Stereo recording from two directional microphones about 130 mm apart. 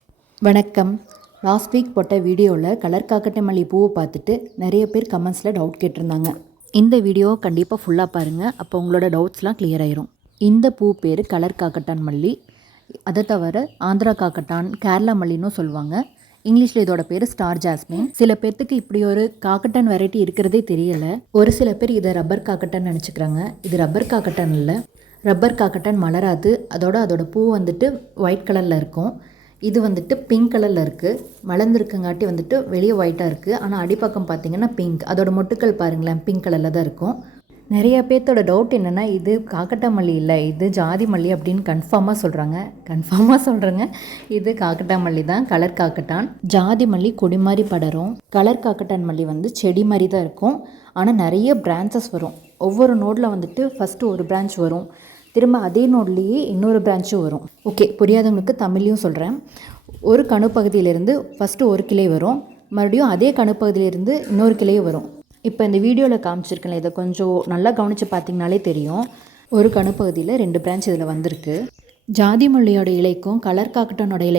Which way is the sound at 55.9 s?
20° right (ahead or behind).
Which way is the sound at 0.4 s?
65° right (ahead or behind).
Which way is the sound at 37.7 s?
40° right (ahead or behind).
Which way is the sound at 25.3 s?
40° right (ahead or behind).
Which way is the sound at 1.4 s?
40° right (ahead or behind).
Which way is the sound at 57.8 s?
35° right (ahead or behind).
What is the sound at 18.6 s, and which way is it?
Speech, 40° right (ahead or behind).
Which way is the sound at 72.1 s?
50° right (ahead or behind).